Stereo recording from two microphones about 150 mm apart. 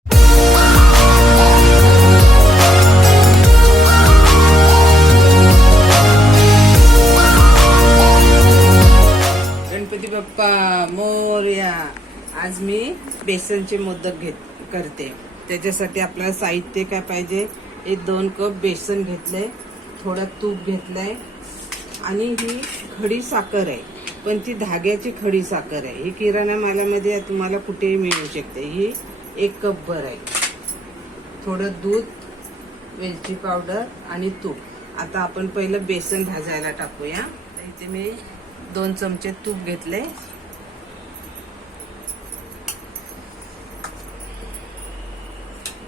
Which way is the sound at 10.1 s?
55° right (ahead or behind).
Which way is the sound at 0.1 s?
Centre (ahead or behind).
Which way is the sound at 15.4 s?
65° right (ahead or behind).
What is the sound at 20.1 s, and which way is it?
Speech, 40° right (ahead or behind).